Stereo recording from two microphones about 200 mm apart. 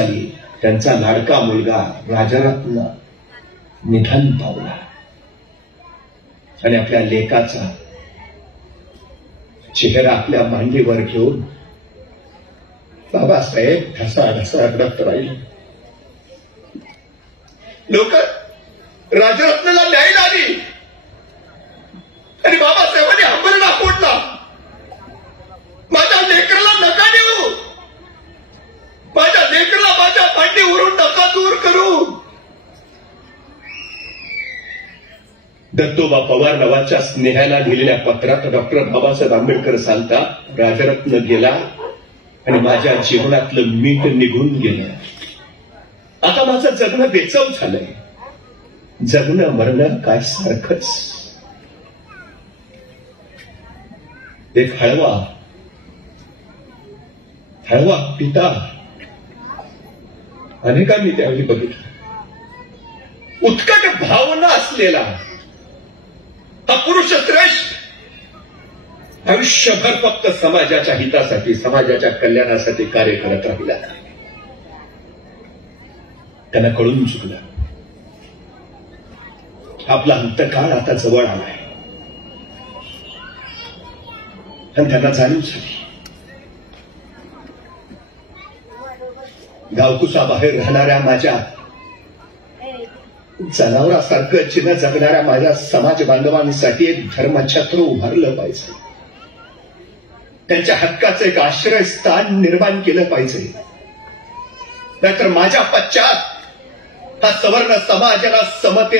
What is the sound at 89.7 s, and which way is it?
Speech, 50° right (ahead or behind).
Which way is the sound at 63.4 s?
60° right (ahead or behind).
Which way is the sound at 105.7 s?
55° right (ahead or behind).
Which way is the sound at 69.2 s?
60° right (ahead or behind).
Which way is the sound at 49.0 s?
60° right (ahead or behind).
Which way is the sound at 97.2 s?
60° right (ahead or behind).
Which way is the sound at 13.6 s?
55° right (ahead or behind).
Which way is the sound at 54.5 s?
50° right (ahead or behind).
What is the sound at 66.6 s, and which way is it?
A man's voice, 60° right (ahead or behind).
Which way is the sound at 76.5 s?
45° right (ahead or behind).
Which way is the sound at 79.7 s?
60° right (ahead or behind).